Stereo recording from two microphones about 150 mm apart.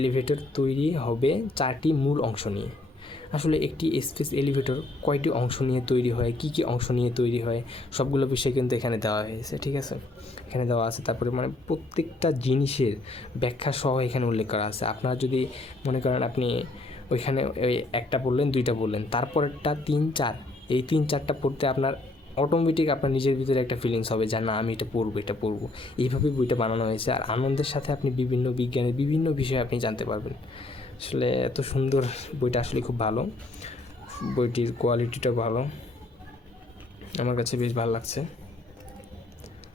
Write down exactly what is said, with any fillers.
Elevator তৈরি হবে চারটি মূল অংশ নিয়ে। আসলে একটি স্পেস এলিভেটর কয়টি অংশ নিয়ে তৈরি হয়, কি কি অংশ নিয়ে তৈরি হয়, সবগুলো বিষয় কিন্তু এখানে দেওয়া হয়েছে, ঠিক আছে, এখানে দেওয়া আছে। তারপরে মানে প্রত্যেকটা জিনিসের ব্যাখ্যা সহ এখানে উল্লেখ করা আছে। আপনারা যদি মনে করেন আপনি ওইখানে ওই একটা পড়লেন, দুইটা পড়লেন, তারপরেরটা তিন চার, এই তিন চারটা পড়তে আপনার অটোমেটিক আপনার নিজের ভিতরে একটা ফিলিংস হবে যে না আমি এটা পড়বো এটা পড়বো এইভাবেই বইটা বানানো হয়েছে। আর আনন্দের সাথে আপনি বিভিন্ন বিজ্ঞানের বিভিন্ন বিষয়ে আপনি জানতে পারবেন। আসলে এত সুন্দর বইটা, আসলে খুব ভালো, বইটির কোয়ালিটিটা ভালো, আমার কাছে বেশ ভালো লাগছে।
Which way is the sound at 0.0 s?
40° left (ahead or behind).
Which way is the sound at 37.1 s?
50° left (ahead or behind).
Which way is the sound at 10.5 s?
40° left (ahead or behind).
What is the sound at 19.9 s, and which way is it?
Speech, 35° left (ahead or behind).